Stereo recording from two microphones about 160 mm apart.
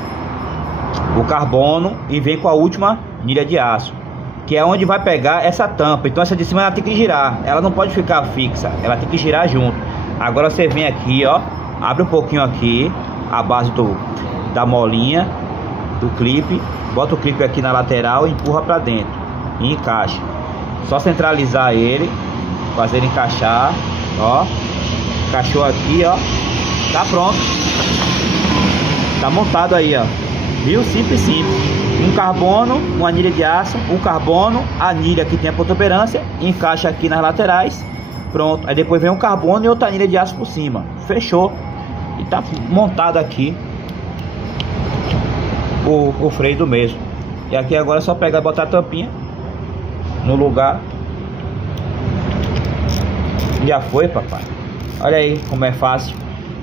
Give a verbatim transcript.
o carbono e vem com a última anilha de aço, que é onde vai pegar essa tampa. Então essa de cima ela tem que girar, ela não pode ficar fixa, ela tem que girar junto. Agora você vem aqui, ó, abre um pouquinho aqui a base do, da molinha do clipe, bota o clipe aqui na lateral e empurra para dentro e encaixa. Só centralizar ele, fazer ele encaixar, ó, encaixou aqui, ó, tá pronto, tá montado aí, ó, viu? Simples, simples. Um carbono, uma anilha de aço, um carbono, a anilha que tem a protuberância, encaixa aqui nas laterais, pronto. Aí depois vem um carbono e outra anilha de aço por cima, fechou. E tá montado aqui o, o freio do mesmo. E aqui agora é só pegar e botar a tampinha no lugar. Já foi, papai. Olha aí como é fácil.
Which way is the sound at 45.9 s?
50° right (ahead or behind).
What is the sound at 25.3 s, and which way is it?
Speech, 20° right (ahead or behind).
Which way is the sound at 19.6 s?
20° right (ahead or behind).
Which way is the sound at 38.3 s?
20° right (ahead or behind).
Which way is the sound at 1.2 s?
20° right (ahead or behind).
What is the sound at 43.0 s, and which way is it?
A man's voice, 45° right (ahead or behind).